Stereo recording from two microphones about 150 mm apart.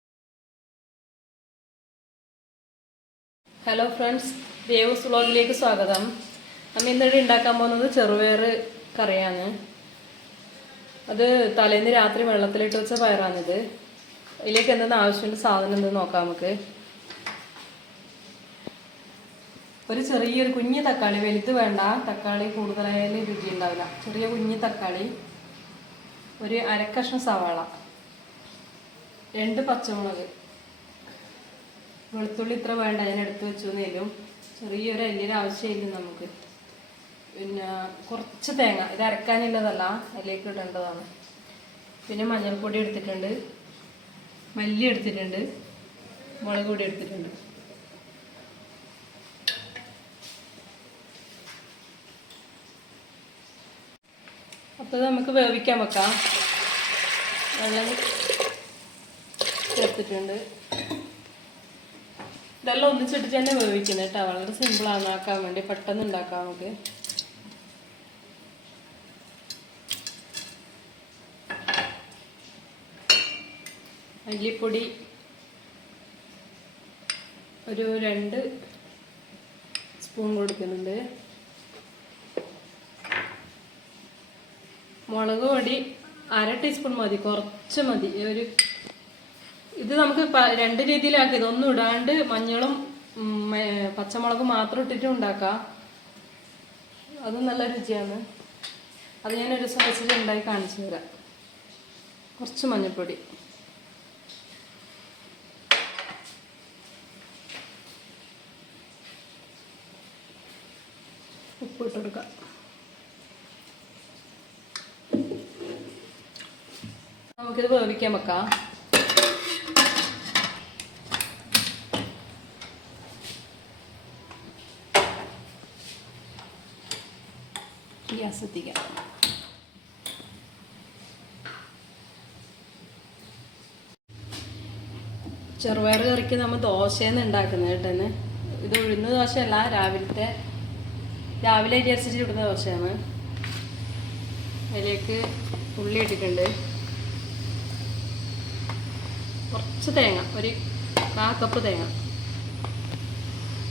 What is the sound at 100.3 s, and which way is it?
A woman's voice, 25° left (ahead or behind).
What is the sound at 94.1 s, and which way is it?
A woman's voice, 25° left (ahead or behind).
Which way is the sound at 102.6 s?
25° left (ahead or behind).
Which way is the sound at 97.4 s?
30° left (ahead or behind).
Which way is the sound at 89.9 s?
20° left (ahead or behind).